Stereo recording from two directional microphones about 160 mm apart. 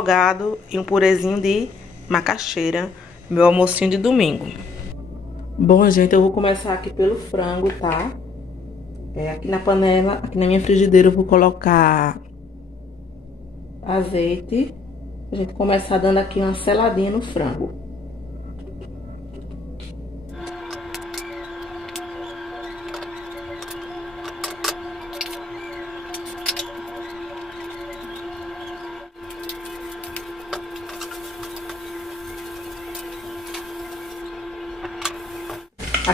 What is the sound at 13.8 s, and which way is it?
A woman's voice, 40° left (ahead or behind).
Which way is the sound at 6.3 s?
30° left (ahead or behind).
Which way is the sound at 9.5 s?
25° left (ahead or behind).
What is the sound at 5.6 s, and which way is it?
Speech, 60° left (ahead or behind).